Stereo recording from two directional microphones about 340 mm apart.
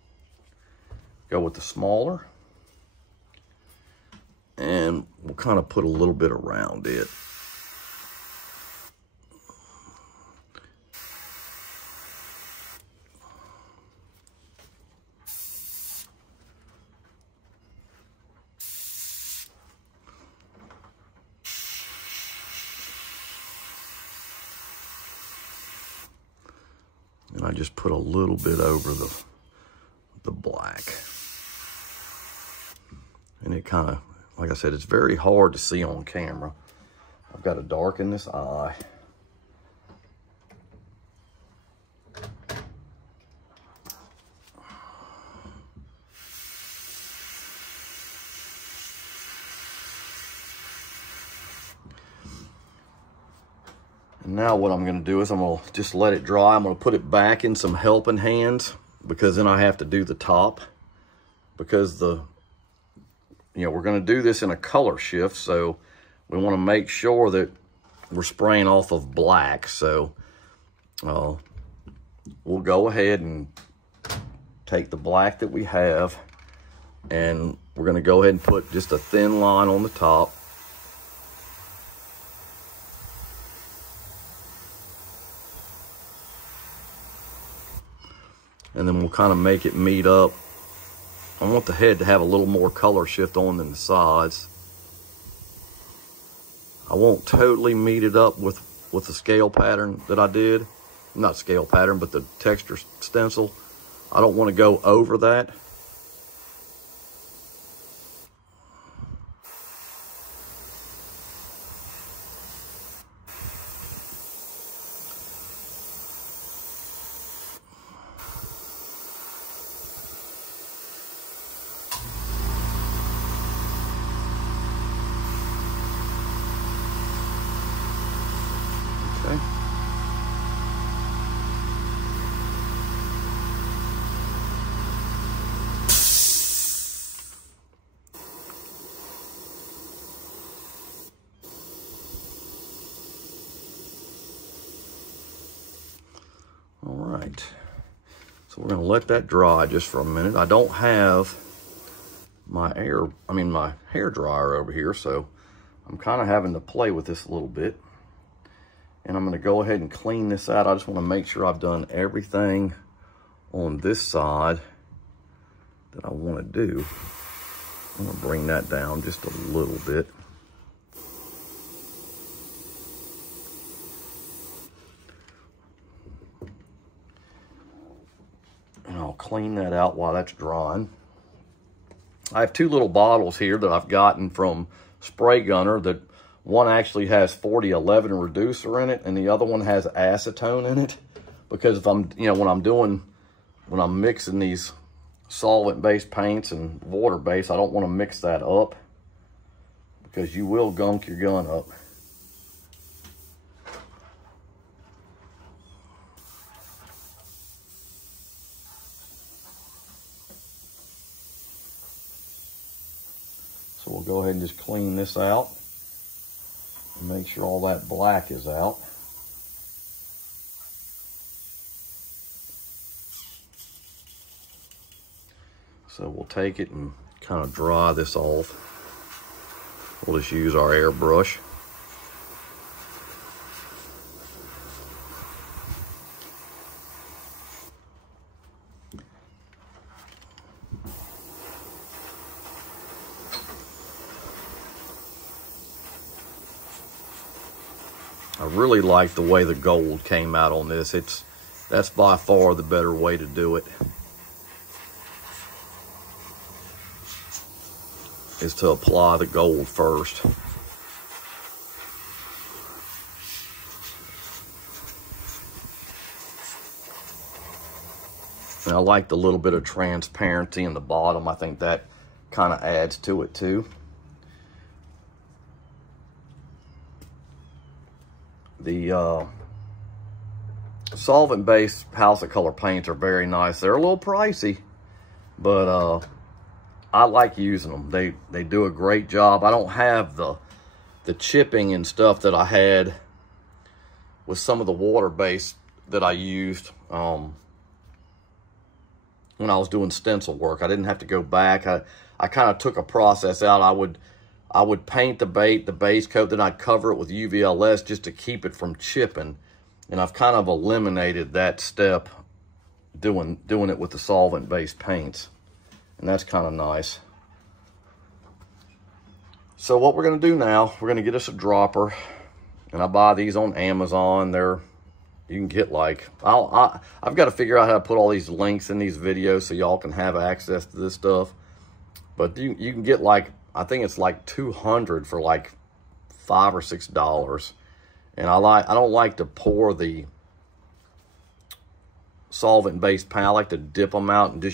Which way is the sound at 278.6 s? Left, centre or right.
Centre.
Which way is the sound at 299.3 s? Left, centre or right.
Centre.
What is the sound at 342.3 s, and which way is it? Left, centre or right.
Speech, centre.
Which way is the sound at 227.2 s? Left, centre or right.
Centre.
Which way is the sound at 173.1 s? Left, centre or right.
Centre.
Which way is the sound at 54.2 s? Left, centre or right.
Centre.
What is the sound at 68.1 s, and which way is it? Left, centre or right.
Speech, centre.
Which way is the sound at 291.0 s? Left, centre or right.
Centre.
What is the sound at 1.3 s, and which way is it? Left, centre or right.
Speech, centre.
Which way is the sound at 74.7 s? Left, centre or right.
Centre.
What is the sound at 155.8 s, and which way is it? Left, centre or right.
Speech, centre.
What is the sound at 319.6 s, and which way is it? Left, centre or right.
Speech, centre.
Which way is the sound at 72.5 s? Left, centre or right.
Centre.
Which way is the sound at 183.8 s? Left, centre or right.
Centre.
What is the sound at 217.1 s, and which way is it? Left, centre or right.
Speech, centre.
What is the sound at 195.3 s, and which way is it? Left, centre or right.
Speech, centre.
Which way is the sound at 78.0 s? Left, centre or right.
Right.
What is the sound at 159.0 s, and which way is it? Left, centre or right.
Speech, centre.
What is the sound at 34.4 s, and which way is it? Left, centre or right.
Speech, right.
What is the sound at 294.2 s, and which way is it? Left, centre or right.
Speech, centre.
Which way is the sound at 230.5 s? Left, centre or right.
Right.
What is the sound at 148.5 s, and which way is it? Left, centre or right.
Speech, centre.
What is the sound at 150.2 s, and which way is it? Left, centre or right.
Speech, right.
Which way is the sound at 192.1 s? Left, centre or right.
Centre.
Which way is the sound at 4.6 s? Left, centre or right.
Centre.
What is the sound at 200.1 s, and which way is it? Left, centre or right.
Speech, centre.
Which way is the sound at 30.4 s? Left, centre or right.
Right.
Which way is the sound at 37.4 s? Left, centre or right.
Centre.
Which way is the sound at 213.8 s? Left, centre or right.
Centre.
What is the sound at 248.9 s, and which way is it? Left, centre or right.
Speech, centre.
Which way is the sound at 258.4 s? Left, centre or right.
Centre.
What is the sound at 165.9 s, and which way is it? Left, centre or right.
Speech, centre.